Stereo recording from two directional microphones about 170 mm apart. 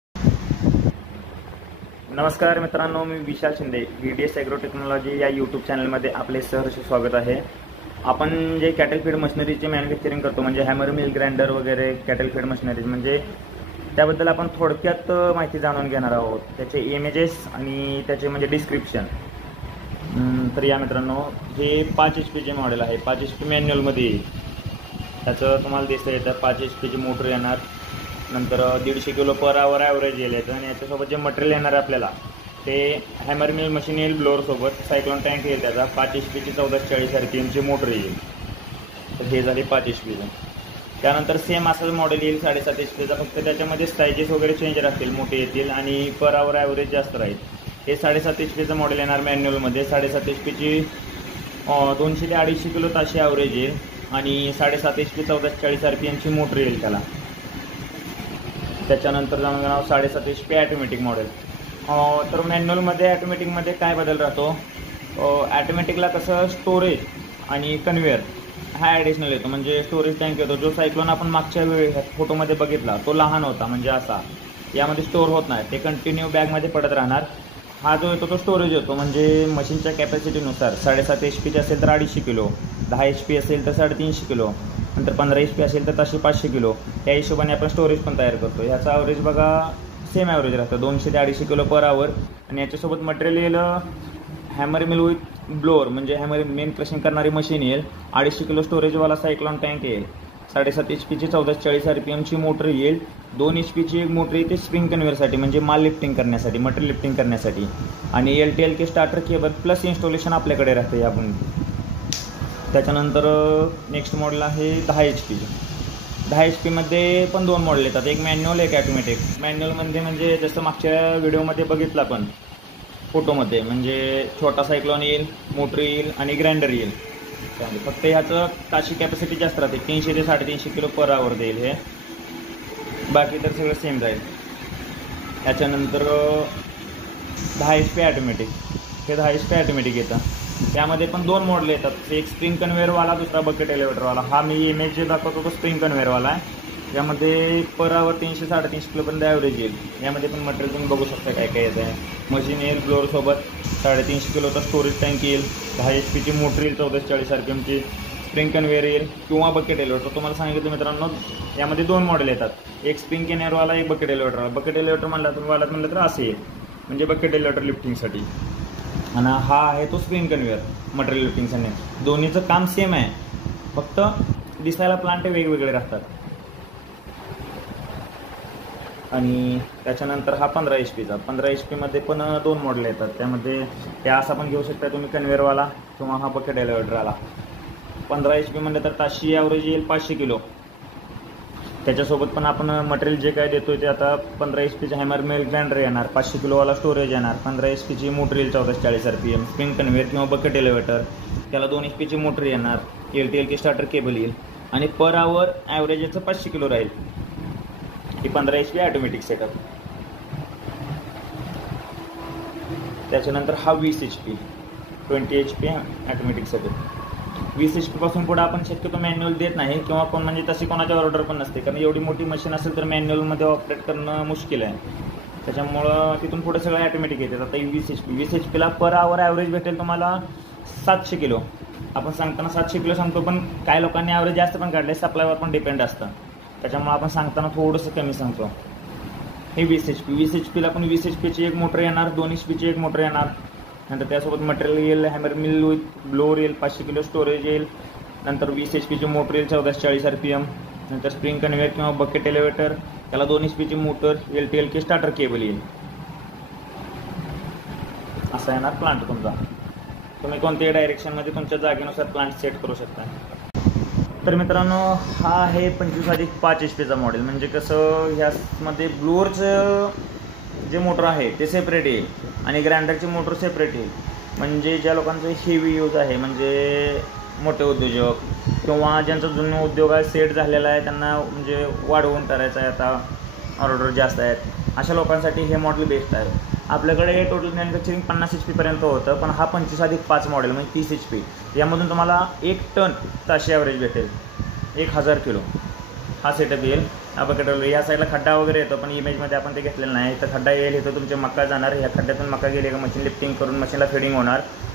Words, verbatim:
नमस्कार मित्रांनो, मी विशाल Shinde VDS agro technology या यूट्यूब चॅनलमध्ये आपले सहर्ष स्वागत आहे। आपण जे कॅटल फीड मशिनरीचे मॅन्युफॅक्चरिंग करतो म्हणजे हॅमर मिल ग्राइंडर वगैरे कॅटल फीड मशिनरीज म्हणजे त्याबद्दल आपण थोडक्यात माहिती जाणून घेणार आहोत, त्याचे इमेजेस आणि त्याचे म्हणजे डिस्क्रिप्शन। तर या मित्रांनो, हे पाच एच पीचे मॉडेल आहे। पाच एच पी मॅन्युअलमध्ये त्याचं तुम्हाला दिसतं येतं पाच एच पीची मोटर येणार, नंतर दीडशे किलो पर आवर ॲव्हरेज येईल याचं। आणि याच्यासोबत जे मटेरियल येणार आपल्याला ते हॅमर मिल मशीन येईल ब्लोअरसोबत, सायक्लोन टँक येईल त्याचा, पाच एच पीची चौदाशे चाळीस आर पी एमची मोटर येईल। तर हे झाले पाच एच पीचं। त्यानंतर सेम असंच मॉडेल येईल साडेसात एच पीचा, फक्त त्याच्यामध्ये सायजेस वगैरे चेंज राहतील, मोठे येतील आणि पर आवर ॲव्हरेज जास्त राहील। हे साडेसात एच पीचं मॉडेल येणार मॅन्युअलमध्ये। साडेसात एच पीची दोनशे ते अडीचशे किलो ताशी ॲव्हरेज येईल आणि साडेसात एच पी चौदाशे चाळीस आर पी एमची मोटर येईल त्याला। त्याच्यानंतर जाणून घेणार साडेसात एच पी ॲटोमॅटिक मॉडेल। तर मॅन्युअलमध्ये ॲटोमॅटिकमध्ये काय बदल राहतो, ॲटोमॅटिकला कसं स्टोरेज आणि कन्व्हेअर हा ॲडिशनल येतो, म्हणजे स्टोरेज टँक येतो। जो सायक्लोन आपण मागच्या वेळी फोटोमध्ये बघितला तो लहान होता, म्हणजे असा यामध्ये स्टोअर होत नाही, ते कंटिन्यू बॅगमध्ये पडत राहणार। हा जो येतो तो स्टोरेज येतो, म्हणजे मशीनच्या कॅपॅसिटीनुसार साडेसात एच पीचे असेल तर अडीचशे किलो, दहा एच पी असेल तर साडेतीनशे किलो, नंतर पंधरा एच पी असेल तर तसे पाचशे किलो, या हिशोबाने आपण स्टोरेज पण तयार करतो। ह्याचा ॲव्हरेज बघा सेम ॲव्हरेज राहतं दोनशे ते अडीचशे किलो पर आवर। आणि याच्यासोबत मटेरियल येईल हॅमर मिल विथ ब्लोअर, म्हणजे हॅमर मेन क्रशिंग करणारी मशीन येईल, अडीचशे किलो स्टोरेजवाला सायक्लोन टँक येईल, साडेसात एच पीची चौदाशे चाळीस आर पी एमची मोटर येईल, दोन एच पीची एक मोटर येते स्प्रिंग कन्व्हेअरसाठी, म्हणजे माल लिफ्टिंग करण्यासाठी, मटेरियल लिफ्टिंग करण्यासाठी, आणि एल टी एल के स्टार्टर केबल प्लस इन्स्टॉलेशन आपल्याकडे राहते यापून। त्याच्यानंतर नेक्स्ट मॉडेल आहे दहा एच पी। दहा एच पीमध्ये पण दोन मॉडेल येतात, एक मॅन्युअल एक ॲटोमॅटिक। मॅन्युअलमध्ये म्हणजे जसं मागच्या व्हिडिओमध्ये बघितलं आपण फोटोमध्ये, म्हणजे छोटा सायक्लोन येईल, मोटर येईल आणि ग्राइंडर येईल। फक्त ह्याचं ताशी कॅपॅसिटी जास्त राहते, तीनशे ते साडेतीनशे किलो पर आवर देईल हे, बाकी तर सगळं सेम राहील। त्याच्यानंतर दहा एच पी ॲटोमॅटिक, हे दहा एच पी ॲटोमॅटिक येतं। त्यामध्ये पण दोन मॉडेल येतात, एक स्प्रिंग कन्व्हेअरवाला, दुसरा बकेट एलिव्हेटरवाला। हा मी इमेज जे दाखवतो तो स्प्रिंग कन्व्हेअरवाला आहे, यामध्ये पर आवर तीनशे साडेतीनशे किलोपर्यंत ॲव्हरेज येईल। यामध्ये पण मटेरियल तुम्ही बघू शकता काय काय येतं आहे। मशीन येईल ब्लोअरसोबत, साडेतीनशे किलोचा स्टोरेज टँक येईल, दहा एच पीची मोटर येईल चौदाशे चाळीस आर पी एमची, स्प्रिंग कन्व्हेअर येईल किंवा बकेट एलिव्हेटर। तुम्हाला सांगितलं मित्रांनो, यामध्ये दोन मॉडेल येतात, एक स्प्रिंग कन्व्हेअरवाला एक बकेट एलिव्हेटरवाला। बकेट एलिव्हेटर म्हणला तुम्ही वाला म्हणलं तर असे येईल। म्हणजे बकेट एलिव्हेटर लिफ्टिंगसाठी, आणि हा आहे तो स्क्रीन कन्व्हेअर मटेरियल लिफ्टिंगसाठी. दोन्हीचं काम सेम आहे, फक्त दिसायला प्लांट वेगवेगळे राहतात. आणि त्याच्यानंतर हा पंधरा एच पीचा पंधरा एच पीमध्ये पण दोन मॉडेल येतात. त्यामध्ये हे असा पण घेऊ शकता तुम्ही कन्व्हेअरवाला, किंवा हा बकेट एलिव्हेटर आला. पंधरा एच पीमध्ये तर ताशी ॲव्हरेज येईल पाचशे किलो. त्याच्यासोबत पण आपण मटेरियल जे काय देतोय ते आता पंधरा एच पीचे हॅमर मिल ग्राइंडर येणार, पाचशे किलोवाला स्टोरेज येणार, पंधरा एच पीची मोटर येईल चौदाशे चाळीस R P M, screen conveyor किंवा बकेट एलिव्हेटर, त्याला दोन एच पीची मोटर येणार, एल टी एल के स्टार्टर केबल येईल, आणि पर आवर ॲव्हरेज याचं पाचशे किलो राहील. ही पंधरा एच पी ऑटोमॅटिक सेटअप. त्याच्यानंतर हा वीस H P twenty H P automatic setup. वीस एच पी पासून पुढे आपण शक्यतो मॅन्युअल देत नाही, किंवा कोण म्हणजे तशी कोणाची ऑर्डर पण नसते, कारण एवढी मोठी मशीन असेल तर मॅन्युअलमध्ये ऑपरेट करणं मुश्किल आहे. त्याच्यामुळं तिथून पुढे सगळं ऑटोमॅटिक येतात. आता वीस एच पी वीस एच पीला पर आवर ॲव्हरेज भेटेल तुम्हाला सातशे किलो. आपण सांगताना सातशे किलो सांगतो, पण काही लोकांनी ॲव्हरेज जास्त पण काढले, सप्लायवर पण डिपेंड असतं. त्याच्यामुळे आपण सांगताना थोडंसं कमी सांगतो. हे वीस एच पी वीस एच पीला पण वीस एच पीची एक मोटर येणार, दोन एच पीची एक मोटर येणार, नंतर त्यासोबत मटेरियल येईल, हॅमर मिल विथ ब्लोअर येईल, पाचशे किलो स्टोरेज येईल, नंतर वीस एच पीची मोटर येईल चौदाशे चाळीस आर पी एम, नंतर स्प्रिंग कन्व्हेअर किंवा बकेट एलिव्हेटर, त्याला दोन एच पीची मोटर, एल टी एल के स्टार्टर केबल येईल. असा येणार प्लांट तुमचा. तुम्ही कोणत्याही डायरेक्शनमध्ये तुमच्या जागेनुसार प्लांट सेट करू शकता. तर मित्रांनो, हा आहे पंचवीस अधिक पाच एच पीचा मॉडेल. म्हणजे कसं, ह्यामध्ये ब्लोअरचं जे मोटर आहे ते सेपरेट येईल आणि ग्राइंडरची मोटर सेपरेट येईल. म्हणजे ज्या लोकांचं हेवी यूज आहे, म्हणजे मोठे उद्योजक किंवा ज्यांचा जुना उद्योग आहे, सेट झालेला आहे, त्यांना म्हणजे वाढवून करायचं आहे, आता ऑर्डर जास्त आहेत, अशा लोकांसाठी हे मॉडेल बेस्ट आहे. आपल्याकडे टोटल मॅन्युफॅक्चरिंग पन्नास एच पीपर्यंत होतं, पण हा पंचवीस अधिक पाच मॉडेल म्हणजे तीस एच पी, यामधून तुम्हाला एक टन ताशी ॲव्हरेज भेटेल, एक हजार किलो हा सेटअप येईल. हा बकेट या साईडला खड्डा वगैरे येतो, पण इमेजमध्ये आपण ते घेतलेलं नाही. तर खड्डा येईल, इथं तुमचे मक्का जाणार, ह्या खड्ड्यातून मक्का गेले का मशीन लिफ्टिंग करून मशीनला फिडिंग होणार.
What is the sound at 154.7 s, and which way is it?
A man's voice, 25° right (ahead or behind).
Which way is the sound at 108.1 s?
30° right (ahead or behind).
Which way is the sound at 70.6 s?
35° right (ahead or behind).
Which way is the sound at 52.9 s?
35° right (ahead or behind).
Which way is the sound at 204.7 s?
35° right (ahead or behind).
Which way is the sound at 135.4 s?
40° right (ahead or behind).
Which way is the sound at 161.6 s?
30° right (ahead or behind).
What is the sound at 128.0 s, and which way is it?
Speech, 35° right (ahead or behind).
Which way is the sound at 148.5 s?
25° right (ahead or behind).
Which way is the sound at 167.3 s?
25° right (ahead or behind).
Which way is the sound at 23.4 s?
35° right (ahead or behind).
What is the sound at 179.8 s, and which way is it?
A man's voice, 35° right (ahead or behind).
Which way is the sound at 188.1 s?
30° right (ahead or behind).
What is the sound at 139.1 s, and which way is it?
Speech, 35° right (ahead or behind).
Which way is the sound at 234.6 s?
35° right (ahead or behind).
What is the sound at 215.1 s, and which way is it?
Speech, 40° right (ahead or behind).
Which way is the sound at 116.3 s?
40° right (ahead or behind).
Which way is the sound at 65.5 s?
35° right (ahead or behind).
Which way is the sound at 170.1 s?
35° right (ahead or behind).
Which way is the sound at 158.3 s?
40° right (ahead or behind).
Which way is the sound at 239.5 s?
40° right (ahead or behind).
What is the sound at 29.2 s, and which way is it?
Speech, 35° right (ahead or behind).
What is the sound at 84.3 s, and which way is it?
Speech, 40° right (ahead or behind).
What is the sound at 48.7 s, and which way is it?
A man's voice, 35° right (ahead or behind).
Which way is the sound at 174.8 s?
35° right (ahead or behind).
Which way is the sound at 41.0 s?
35° right (ahead or behind).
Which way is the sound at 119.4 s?
40° right (ahead or behind).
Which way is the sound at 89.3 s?
35° right (ahead or behind).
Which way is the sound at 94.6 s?
30° right (ahead or behind).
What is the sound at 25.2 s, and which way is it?
Speech, 35° right (ahead or behind).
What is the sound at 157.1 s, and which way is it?
A man's voice, 40° right (ahead or behind).